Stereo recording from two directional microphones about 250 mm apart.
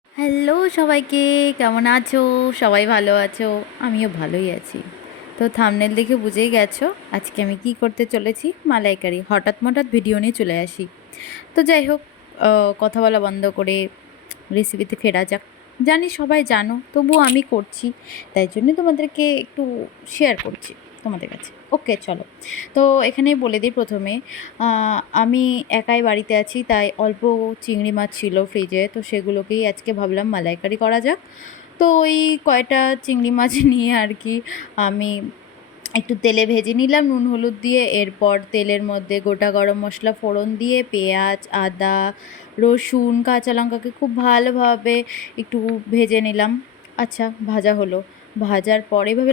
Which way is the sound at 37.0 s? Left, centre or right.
Left.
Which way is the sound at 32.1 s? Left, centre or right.
Left.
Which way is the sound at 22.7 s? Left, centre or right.
Left.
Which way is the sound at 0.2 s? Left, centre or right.
Left.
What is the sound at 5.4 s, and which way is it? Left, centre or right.
Speech, left.